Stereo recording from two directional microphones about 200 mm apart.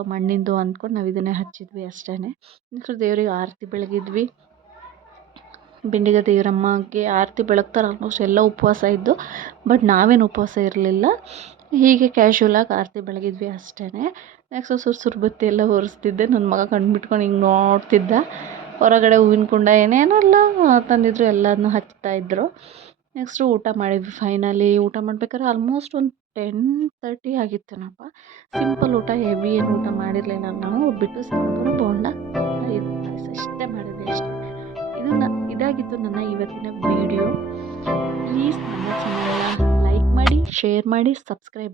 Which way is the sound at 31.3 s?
Centre (ahead or behind).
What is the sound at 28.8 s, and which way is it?
Speech, 40° right (ahead or behind).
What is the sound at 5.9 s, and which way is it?
A woman's voice, 35° right (ahead or behind).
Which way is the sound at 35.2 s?
40° right (ahead or behind).